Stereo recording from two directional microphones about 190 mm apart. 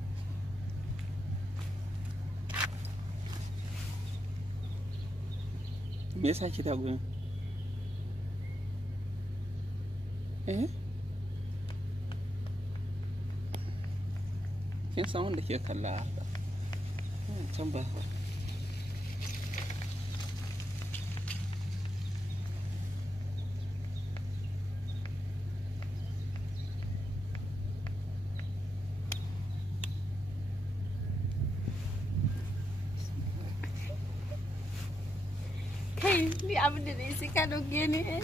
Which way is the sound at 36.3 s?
Centre (ahead or behind).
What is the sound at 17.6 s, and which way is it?
Speech, 30° right (ahead or behind).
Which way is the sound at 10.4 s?
35° right (ahead or behind).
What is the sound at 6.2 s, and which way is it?
Speech, 35° right (ahead or behind).